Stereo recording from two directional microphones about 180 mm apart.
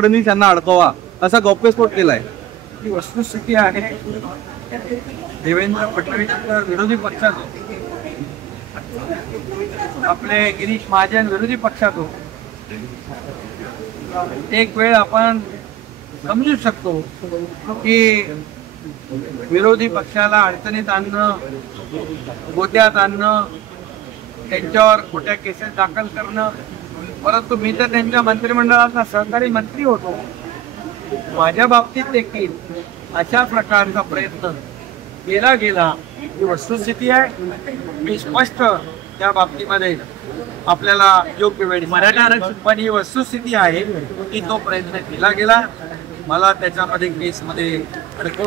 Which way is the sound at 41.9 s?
40° left (ahead or behind).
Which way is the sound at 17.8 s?
20° right (ahead or behind).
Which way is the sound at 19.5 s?
20° right (ahead or behind).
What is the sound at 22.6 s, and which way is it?
Speech, 20° right (ahead or behind).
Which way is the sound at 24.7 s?
20° right (ahead or behind).